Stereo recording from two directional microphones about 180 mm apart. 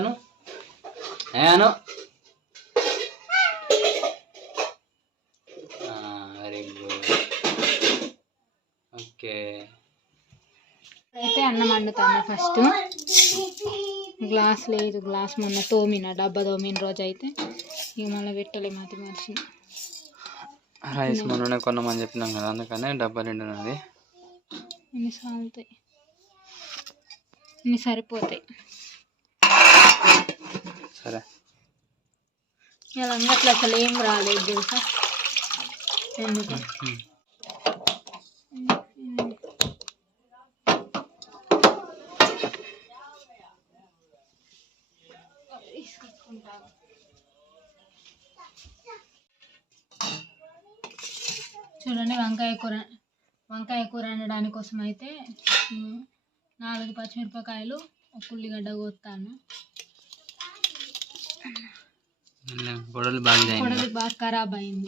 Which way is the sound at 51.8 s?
10° right (ahead or behind).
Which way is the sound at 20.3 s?
10° right (ahead or behind).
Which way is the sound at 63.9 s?
15° left (ahead or behind).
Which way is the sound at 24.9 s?
40° left (ahead or behind).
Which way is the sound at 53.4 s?
30° left (ahead or behind).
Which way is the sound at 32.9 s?
5° left (ahead or behind).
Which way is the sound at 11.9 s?
50° left (ahead or behind).